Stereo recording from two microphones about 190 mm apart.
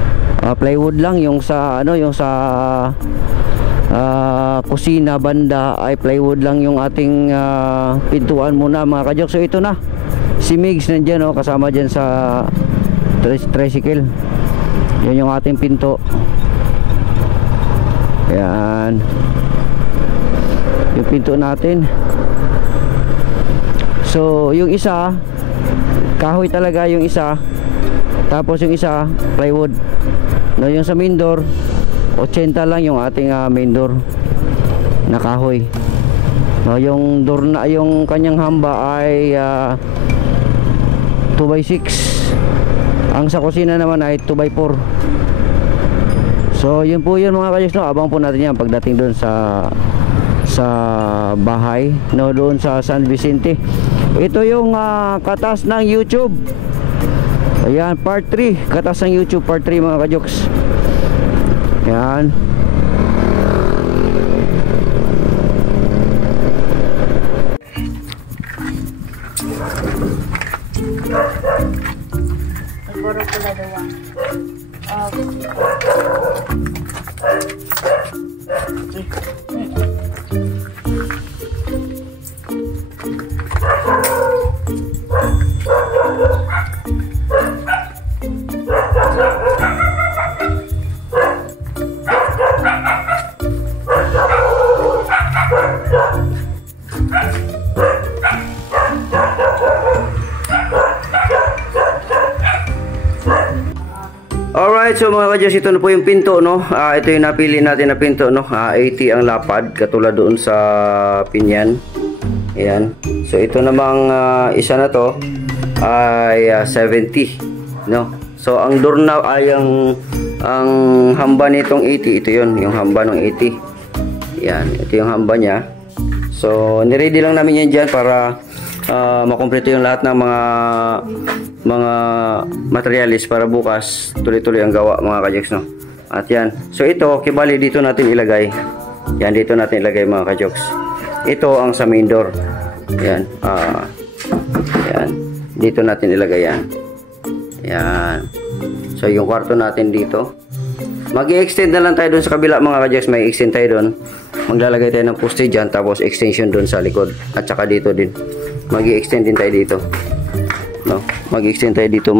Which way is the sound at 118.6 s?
5° left (ahead or behind).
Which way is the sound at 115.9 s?
15° left (ahead or behind).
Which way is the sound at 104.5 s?
10° left (ahead or behind).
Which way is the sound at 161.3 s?
20° left (ahead or behind).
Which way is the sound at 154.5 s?
30° left (ahead or behind).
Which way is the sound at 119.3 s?
35° left (ahead or behind).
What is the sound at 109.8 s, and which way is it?
A man's voice, 15° left (ahead or behind).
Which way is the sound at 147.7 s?
15° left (ahead or behind).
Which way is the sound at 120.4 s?
15° left (ahead or behind).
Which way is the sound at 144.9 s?
Centre (ahead or behind).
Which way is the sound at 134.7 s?
5° left (ahead or behind).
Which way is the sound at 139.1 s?
15° left (ahead or behind).